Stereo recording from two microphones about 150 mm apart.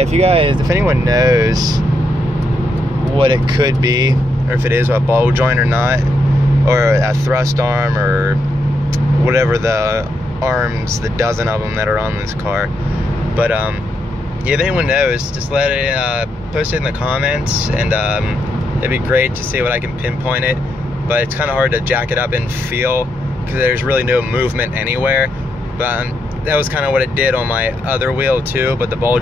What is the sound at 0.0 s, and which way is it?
Speech, 45° right (ahead or behind).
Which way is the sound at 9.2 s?
20° right (ahead or behind).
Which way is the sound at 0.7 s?
20° right (ahead or behind).